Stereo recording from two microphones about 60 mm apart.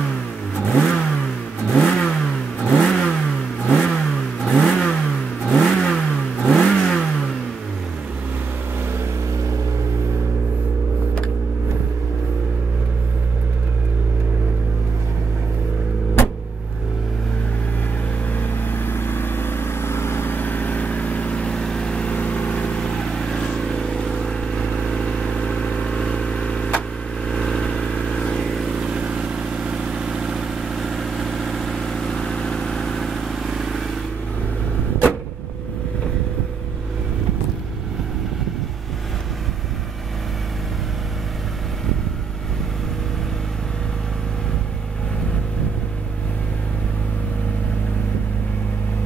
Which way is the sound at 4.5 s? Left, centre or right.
Centre.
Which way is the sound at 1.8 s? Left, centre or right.
Centre.